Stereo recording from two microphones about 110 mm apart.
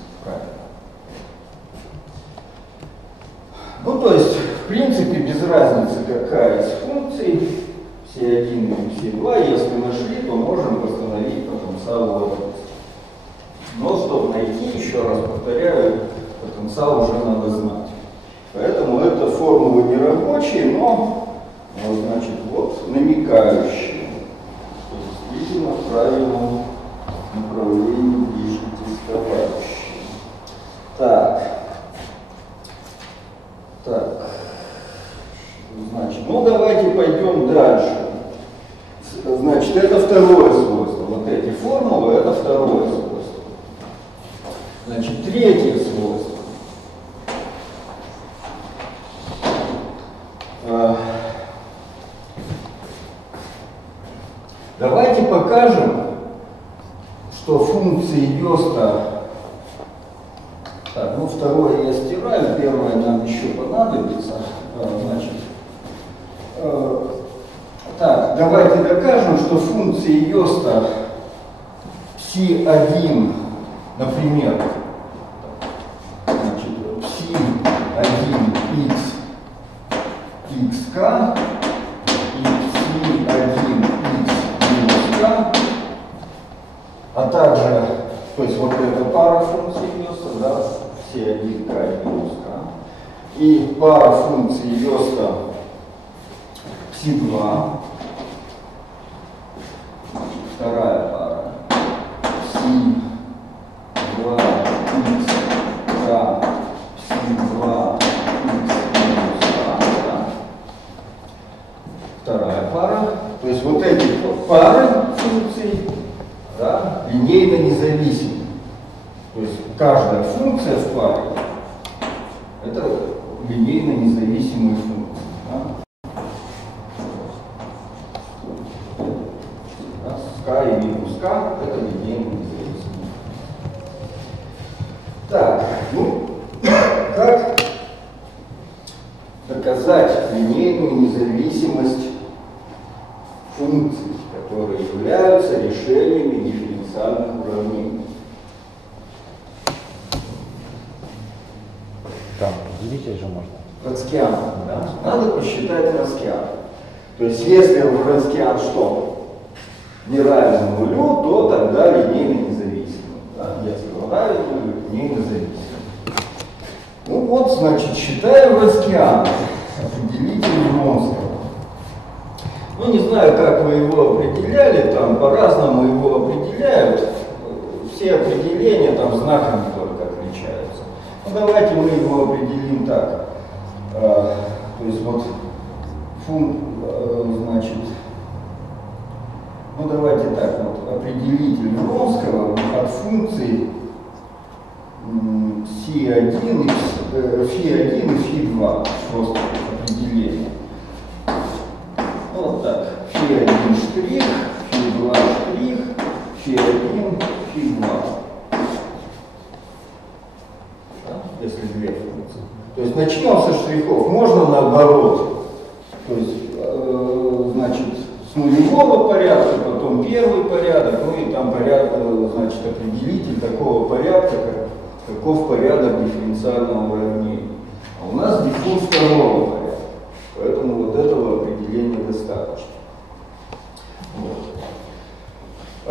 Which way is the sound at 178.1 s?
15° right (ahead or behind).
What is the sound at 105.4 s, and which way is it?
Music, 5° right (ahead or behind).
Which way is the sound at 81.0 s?
15° right (ahead or behind).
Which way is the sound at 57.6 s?
15° right (ahead or behind).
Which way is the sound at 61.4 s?
10° right (ahead or behind).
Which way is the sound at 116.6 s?
10° right (ahead or behind).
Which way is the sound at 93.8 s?
15° right (ahead or behind).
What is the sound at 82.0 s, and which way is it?
Music, 10° right (ahead or behind).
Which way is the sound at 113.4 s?
10° right (ahead or behind).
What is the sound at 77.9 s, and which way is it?
Music, 5° right (ahead or behind).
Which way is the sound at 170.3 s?
10° right (ahead or behind).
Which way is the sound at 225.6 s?
20° right (ahead or behind).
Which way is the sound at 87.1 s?
15° right (ahead or behind).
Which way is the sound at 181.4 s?
10° right (ahead or behind).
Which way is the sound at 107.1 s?
5° right (ahead or behind).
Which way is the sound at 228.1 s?
25° right (ahead or behind).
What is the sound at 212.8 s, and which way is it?
A man's voice, 20° right (ahead or behind).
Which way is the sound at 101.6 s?
5° right (ahead or behind).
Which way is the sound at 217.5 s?
10° right (ahead or behind).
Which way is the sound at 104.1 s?
10° right (ahead or behind).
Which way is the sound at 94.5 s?
15° right (ahead or behind).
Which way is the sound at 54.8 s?
15° right (ahead or behind).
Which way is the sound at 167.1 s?
20° right (ahead or behind).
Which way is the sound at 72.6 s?
20° right (ahead or behind).